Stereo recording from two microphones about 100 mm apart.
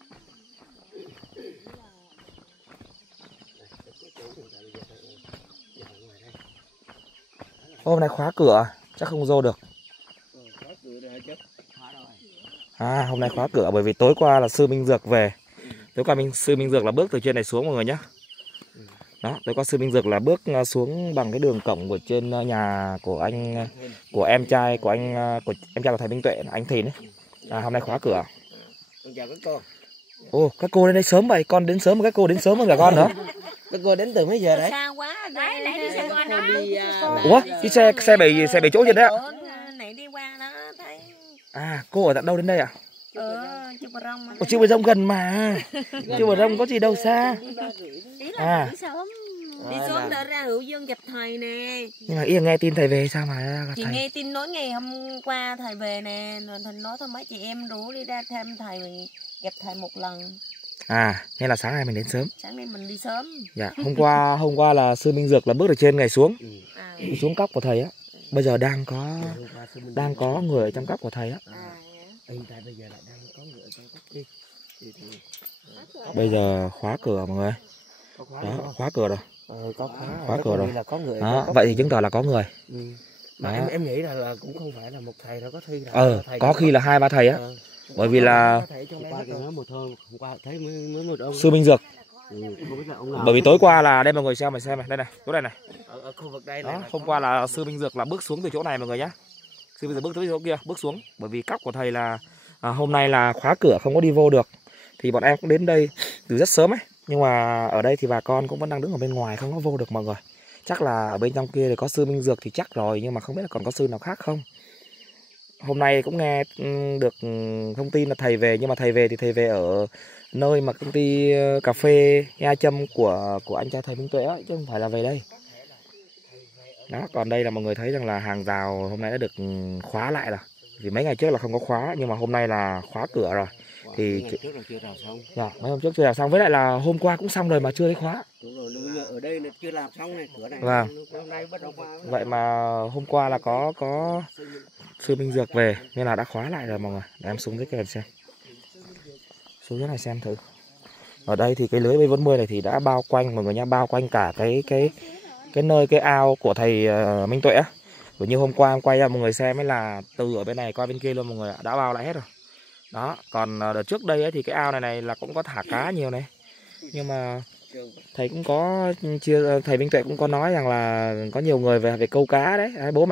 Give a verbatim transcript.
Hôm nay khóa cửa chắc không vô được. À, hôm nay khóa cửa bởi vì tối qua là sư Minh Dược về. Tối qua Minh, sư Minh Dược là bước từ trên này xuống mọi người nhé. Đó, tối qua sư Minh Dược là bước xuống bằng cái đường cổng của trên nhà của anh, của em trai của anh, của em trai của thầy Minh Tuệ, anh Thìn ấy. À, hôm nay khóa cửa. Chào các cô. Ồ, các cô đến đây sớm vậy, con đến sớm mà các cô đến sớm hơn cả con nữa. Các cô đến từ mấy giờ đấy? Xa quá, đấy, nãy đi xe con đó. Ủa, đi xe xe bảy xe bảy chỗ trên đấy ạ? Nãy đi qua đó thấy. À, cô ở tận đâu đến đây ạ? Ờ, Chư Bà Rông. Ồ, Chư Bà Rông gần mà. Chư Bà Rông có gì đâu xa. À. Đi xuống đỡ ra Hữu Dương gặp thầy nè. Nhưng mà Yên nghe tin thầy về sao mà gặp chị thầy? Nghe tin nói ngày hôm qua thầy về nè, rồi thầy nói thôi mấy chị em rủ đi ra thêm thầy gặp thầy một lần. À, nên là sáng nay mình đến sớm. Sáng nay mình đi sớm. Dạ, hôm qua hôm qua là sư Minh Dược là bước từ trên ngày xuống. À. Xuống cốc của thầy á. Bây giờ đang có đang có người ở trong cốc của thầy á. À, hiện tại bây giờ lại đang có người ở trong cốc đi. Bây giờ khóa cửa mọi người. Đó, khóa cửa rồi. Ừ, có khóa, khóa cửa rồi. Là có người đó, vậy thì chứng tỏ là có người. Ừ. Mà em, em nghĩ là, là cũng không phải là một thầy đâu, có khi là ờ, thầy có khi có... là hai ba thầy á. Ừ. Bởi vì là sư Minh Dược. Ừ, bởi vì tối qua là đây mọi người xem mày xem này, đây này, chỗ này này. Ở, ở khu vực đây đó, này hôm qua là sư Minh Dược là bước xuống từ chỗ này mọi người nhá. Sư Minh Dược bước tới chỗ kia, bước xuống bởi vì cốc của thầy là à, hôm nay là khóa cửa không có đi vô được. Thì bọn em cũng đến đây từ rất sớm ấy. Nhưng mà ở đây thì bà con cũng vẫn đang đứng ở bên ngoài không có vô được mọi người. Chắc là ở bên trong kia thì có sư Minh Dược thì chắc rồi, nhưng mà không biết là còn có sư nào khác không. Hôm nay cũng nghe được thông tin là thầy về, nhưng mà thầy về thì thầy về ở nơi mà công ty cà phê Nha Trâm của của anh trai thầy Minh Tuệ ấy, chứ không phải là về đây. Đó, còn đây là mọi người thấy rằng là hàng rào hôm nay đã được khóa lại rồi. Vì mấy ngày trước là không có khóa, nhưng mà hôm nay là khóa cửa rồi. Thì mấy, trước chưa rào xong. Dạ, mấy hôm trước chưa rào xong, với lại là hôm qua cũng xong rồi mà chưa thấy khóa. Đúng rồi, ở đây chưa làm xong này, cửa này. Vâng. Hôm nay bắt đầu khóa. Vậy mà hôm qua là có có sư Minh Dược về nên là đã khóa lại rồi mọi người. Để em xuống dưới cái này xem. Xuống dưới này xem thử. Ở đây thì cái lưới B bốn mươi này thì đã bao quanh mọi người nha, bao quanh cả cái cái cái nơi cái ao của thầy uh, Minh Tuệ á. Bởi như hôm qua em quay ra mọi người xem ấy là từ ở bên này qua bên kia luôn mọi người ạ, đã bao lại hết rồi. Đó, còn đợt trước đây ấy, thì cái ao này này là cũng có thả cá nhiều này. Nhưng mà thầy cũng có chia thầy Minh Tuệ cũng có nói rằng là có nhiều người về về câu cá đấy, bố mẹ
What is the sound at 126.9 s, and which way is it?
Speech, centre (ahead or behind).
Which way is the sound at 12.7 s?
30° left (ahead or behind).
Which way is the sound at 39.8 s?
15° left (ahead or behind).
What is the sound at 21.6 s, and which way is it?
Speech, 45° left (ahead or behind).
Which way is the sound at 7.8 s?
30° left (ahead or behind).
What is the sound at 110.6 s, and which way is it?
Speech, 15° left (ahead or behind).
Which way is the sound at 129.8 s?
15° left (ahead or behind).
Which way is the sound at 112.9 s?
15° left (ahead or behind).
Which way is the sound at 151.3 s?
20° left (ahead or behind).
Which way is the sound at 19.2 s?
10° left (ahead or behind).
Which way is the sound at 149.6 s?
35° left (ahead or behind).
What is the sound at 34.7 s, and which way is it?
Speech, 10° left (ahead or behind).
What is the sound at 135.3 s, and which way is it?
Speech, 45° left (ahead or behind).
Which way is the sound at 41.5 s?
20° left (ahead or behind).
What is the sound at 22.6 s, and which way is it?
Speech, 15° left (ahead or behind).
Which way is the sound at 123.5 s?
35° left (ahead or behind).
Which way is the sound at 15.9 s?
10° left (ahead or behind).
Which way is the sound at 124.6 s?
45° left (ahead or behind).